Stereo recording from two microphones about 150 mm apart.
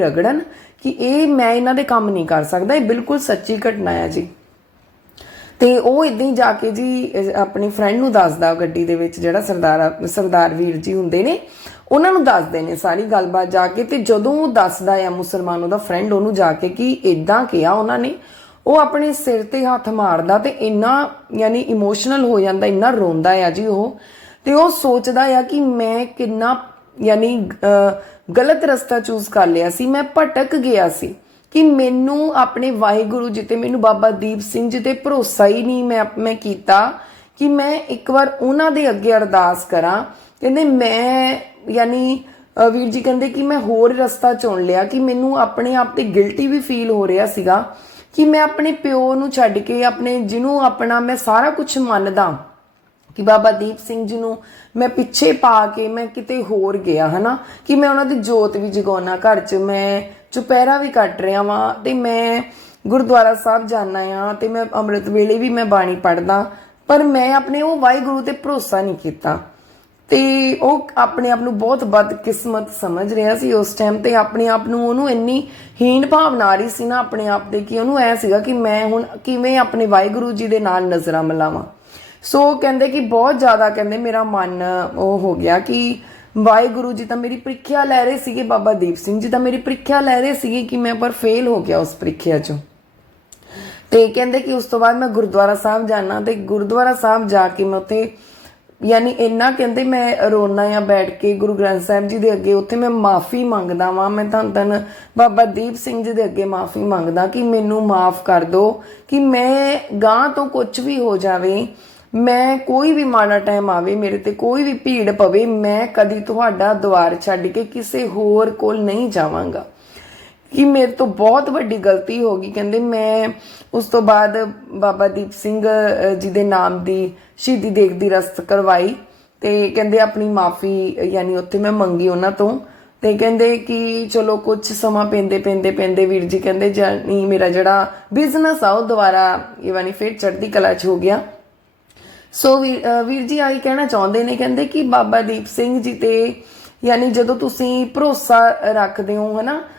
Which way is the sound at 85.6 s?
20° left (ahead or behind).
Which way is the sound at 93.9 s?
20° left (ahead or behind).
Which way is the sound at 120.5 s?
15° left (ahead or behind).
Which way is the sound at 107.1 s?
15° left (ahead or behind).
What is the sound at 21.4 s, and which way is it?
Speech, 15° left (ahead or behind).